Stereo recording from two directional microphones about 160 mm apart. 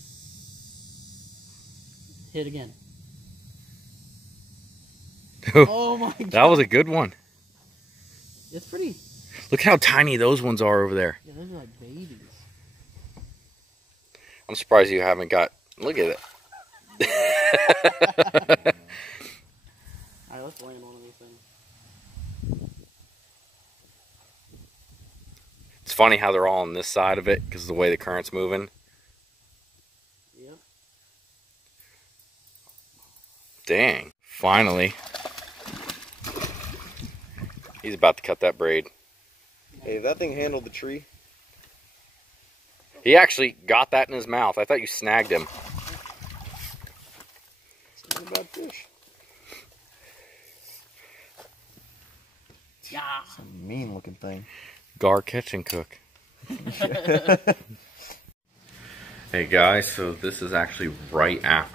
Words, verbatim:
Hit again. Oh my God. That was a good one. It's pretty. Look how tiny those ones are over there. Yeah, those are like babies. I'm surprised you haven't got. Look at it. Alright, let's land one of these things. It's funny how they're all on this side of it because of the way the current's moving. Yep. Dang. Finally. He's about to cut that braid. Hey, that thing handled the tree. He actually got that in his mouth. I thought you snagged him. It's not a bad fish. Yeah. It's a mean looking thing. Gar catch and cook. Hey guys, so this is actually right after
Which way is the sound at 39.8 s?
65° left (ahead or behind).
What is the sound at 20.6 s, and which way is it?
Boiling, 55° right (ahead or behind).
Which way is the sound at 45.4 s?
20° left (ahead or behind).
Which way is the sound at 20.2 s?
55° right (ahead or behind).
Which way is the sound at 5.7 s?
70° right (ahead or behind).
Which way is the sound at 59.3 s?
5° left (ahead or behind).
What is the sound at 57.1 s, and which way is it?
Speech, 70° left (ahead or behind).